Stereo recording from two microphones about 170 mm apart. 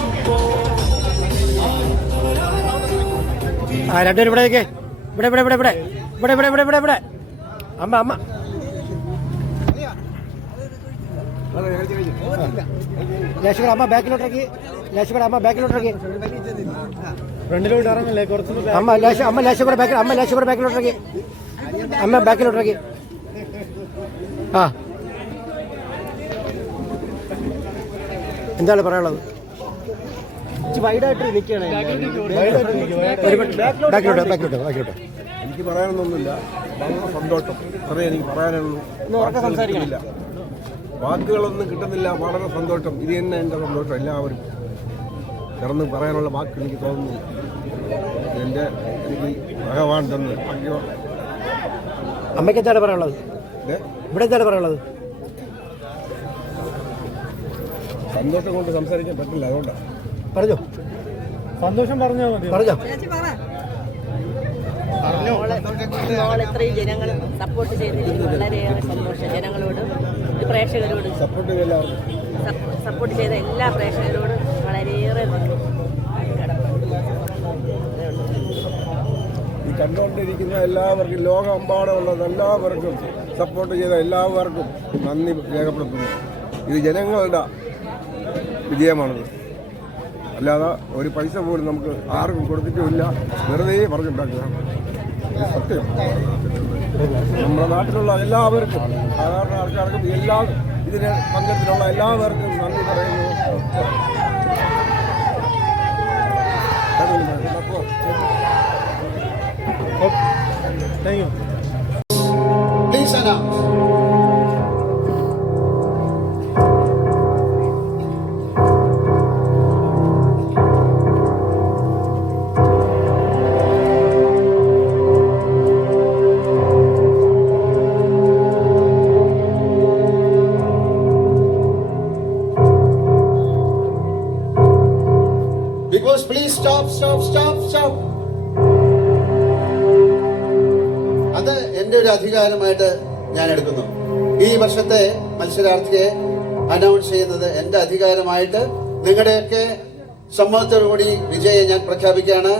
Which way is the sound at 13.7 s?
35° left (ahead or behind).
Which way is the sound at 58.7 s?
55° left (ahead or behind).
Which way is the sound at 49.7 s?
Centre (ahead or behind).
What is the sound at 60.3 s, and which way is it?
A man's voice, centre (ahead or behind).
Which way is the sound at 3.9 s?
5° left (ahead or behind).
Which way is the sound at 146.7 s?
15° right (ahead or behind).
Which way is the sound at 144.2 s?
15° right (ahead or behind).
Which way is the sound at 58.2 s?
60° left (ahead or behind).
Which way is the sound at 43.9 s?
Centre (ahead or behind).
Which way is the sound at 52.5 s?
10° left (ahead or behind).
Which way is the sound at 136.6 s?
20° right (ahead or behind).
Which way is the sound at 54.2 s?
10° left (ahead or behind).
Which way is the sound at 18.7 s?
Centre (ahead or behind).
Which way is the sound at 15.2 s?
30° left (ahead or behind).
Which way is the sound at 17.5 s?
70° left (ahead or behind).